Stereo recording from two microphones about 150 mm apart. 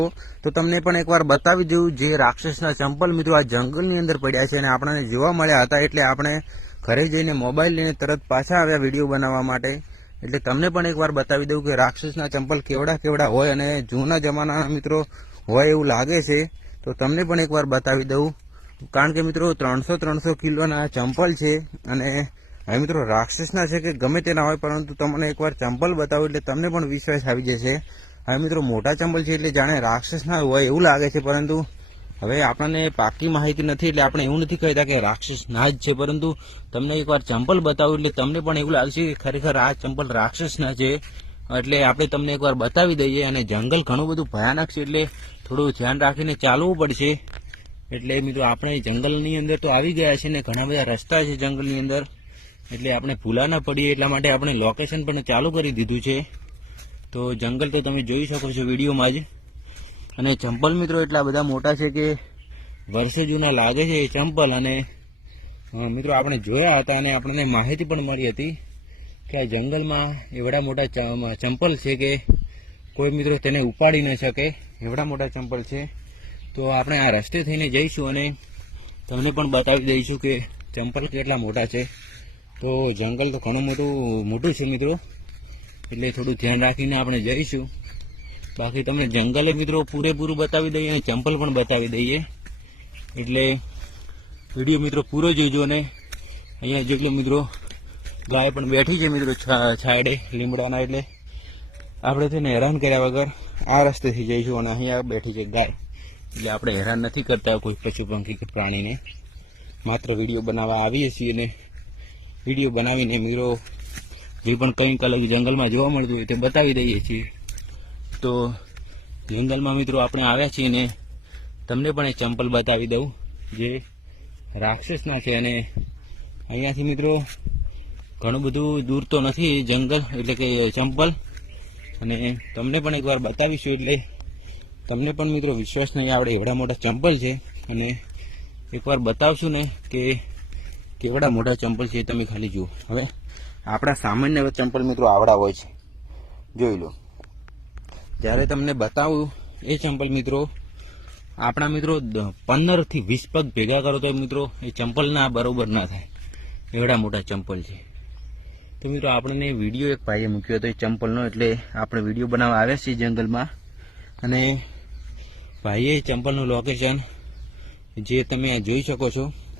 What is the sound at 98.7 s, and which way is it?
Speech, 25° left (ahead or behind).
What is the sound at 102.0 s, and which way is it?
Speech, 40° left (ahead or behind).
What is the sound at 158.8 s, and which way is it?
Speech, 60° left (ahead or behind).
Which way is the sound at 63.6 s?
50° left (ahead or behind).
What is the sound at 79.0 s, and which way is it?
A man's voice, 45° left (ahead or behind).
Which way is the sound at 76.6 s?
90° left.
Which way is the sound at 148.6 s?
25° left (ahead or behind).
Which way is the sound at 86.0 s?
70° left (ahead or behind).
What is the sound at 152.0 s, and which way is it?
Speech, 50° left (ahead or behind).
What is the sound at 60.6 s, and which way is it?
A man's voice, 35° left (ahead or behind).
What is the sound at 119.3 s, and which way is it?
A man's voice, 50° left (ahead or behind).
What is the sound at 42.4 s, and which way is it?
Speech, 35° left (ahead or behind).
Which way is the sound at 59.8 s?
35° left (ahead or behind).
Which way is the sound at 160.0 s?
20° left (ahead or behind).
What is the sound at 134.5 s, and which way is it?
A man's voice, 40° left (ahead or behind).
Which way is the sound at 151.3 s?
35° left (ahead or behind).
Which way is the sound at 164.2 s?
35° left (ahead or behind).